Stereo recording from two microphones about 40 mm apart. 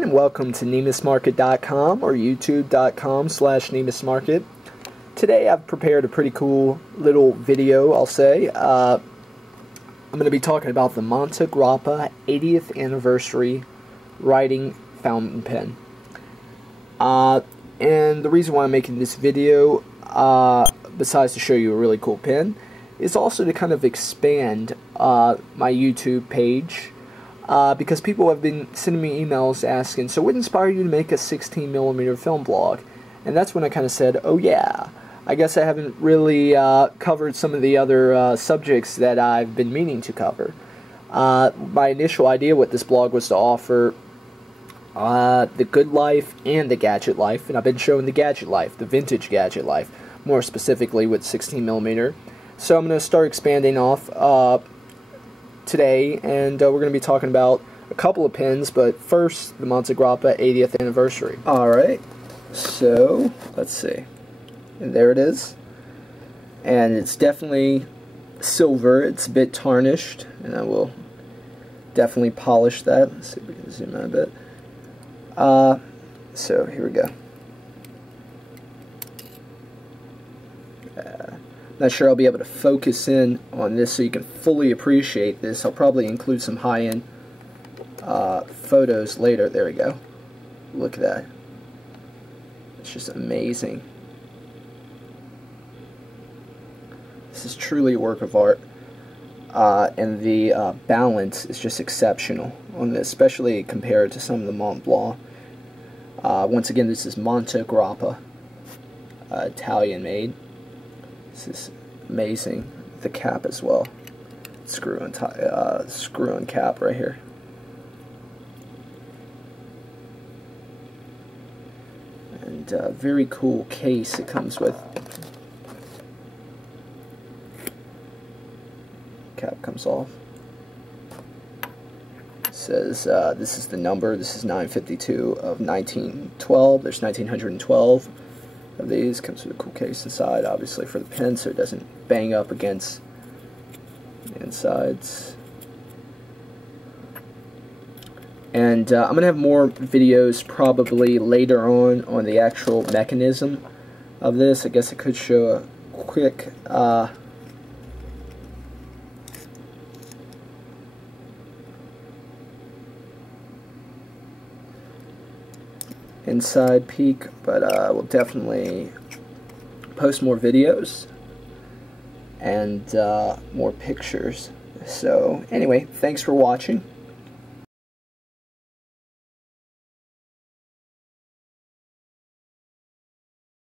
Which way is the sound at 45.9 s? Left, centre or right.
Centre.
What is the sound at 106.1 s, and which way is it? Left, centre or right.
Speech, centre.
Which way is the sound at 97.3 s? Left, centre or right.
Centre.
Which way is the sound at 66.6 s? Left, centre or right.
Centre.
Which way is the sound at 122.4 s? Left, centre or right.
Centre.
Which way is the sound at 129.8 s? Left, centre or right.
Centre.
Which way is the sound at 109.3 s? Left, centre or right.
Centre.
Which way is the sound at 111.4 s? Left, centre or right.
Centre.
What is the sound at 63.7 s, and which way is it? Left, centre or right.
Speech, right.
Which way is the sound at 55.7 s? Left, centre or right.
Centre.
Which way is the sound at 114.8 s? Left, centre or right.
Centre.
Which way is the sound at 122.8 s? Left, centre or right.
Centre.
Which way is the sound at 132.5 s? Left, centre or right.
Centre.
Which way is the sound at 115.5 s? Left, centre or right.
Centre.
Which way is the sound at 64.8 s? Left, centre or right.
Centre.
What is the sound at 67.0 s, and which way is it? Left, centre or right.
Speech, centre.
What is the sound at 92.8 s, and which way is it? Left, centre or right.
Speech, centre.